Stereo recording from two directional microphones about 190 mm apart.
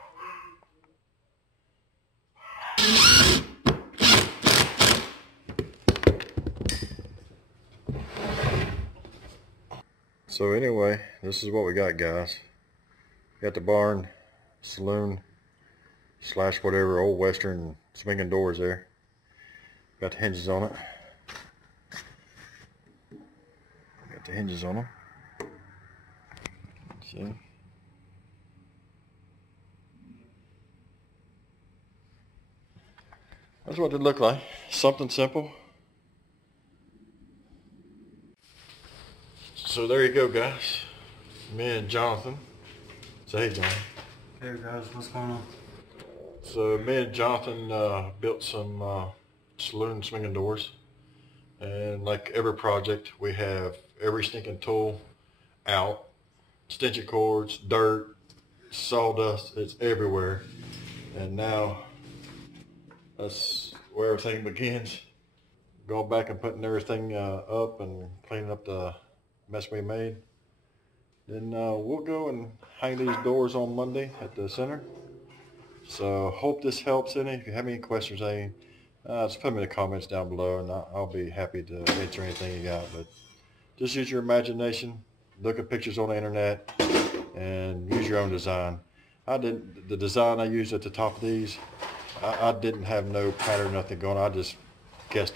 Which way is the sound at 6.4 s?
10° right (ahead or behind).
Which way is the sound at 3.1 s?
25° right (ahead or behind).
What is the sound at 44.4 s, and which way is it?
Speech, 15° right (ahead or behind).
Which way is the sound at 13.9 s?
25° right (ahead or behind).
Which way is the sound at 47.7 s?
Centre (ahead or behind).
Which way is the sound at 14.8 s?
25° right (ahead or behind).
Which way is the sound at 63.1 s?
30° left (ahead or behind).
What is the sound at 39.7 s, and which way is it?
A man's voice, centre (ahead or behind).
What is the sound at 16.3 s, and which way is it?
Speech, 25° right (ahead or behind).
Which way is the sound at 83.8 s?
Centre (ahead or behind).